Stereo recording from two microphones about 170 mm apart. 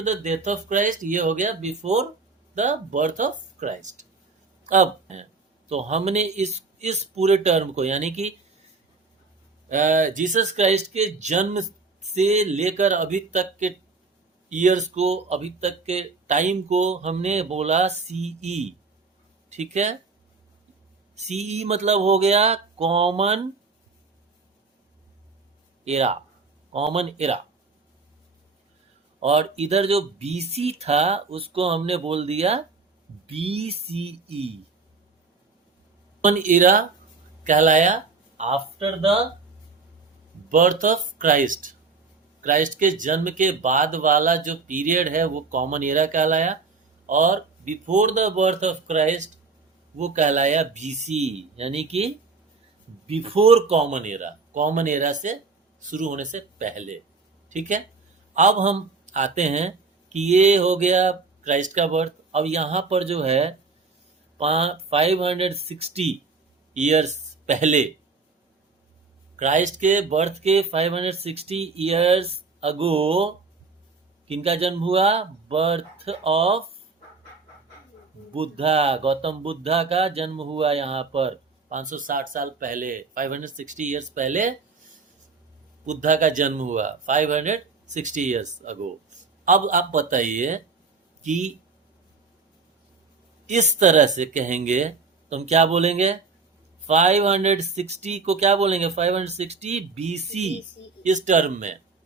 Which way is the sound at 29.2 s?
40° right (ahead or behind).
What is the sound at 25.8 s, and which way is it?
Speech, 40° right (ahead or behind).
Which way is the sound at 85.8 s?
50° right (ahead or behind).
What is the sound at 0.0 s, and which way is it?
Speech, 45° right (ahead or behind).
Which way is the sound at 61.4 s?
45° right (ahead or behind).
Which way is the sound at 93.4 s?
45° right (ahead or behind).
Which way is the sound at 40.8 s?
50° right (ahead or behind).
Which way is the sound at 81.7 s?
45° right (ahead or behind).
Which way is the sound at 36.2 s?
50° right (ahead or behind).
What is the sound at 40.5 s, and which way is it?
Speech, 50° right (ahead or behind).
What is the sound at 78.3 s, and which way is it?
Speech, 35° right (ahead or behind).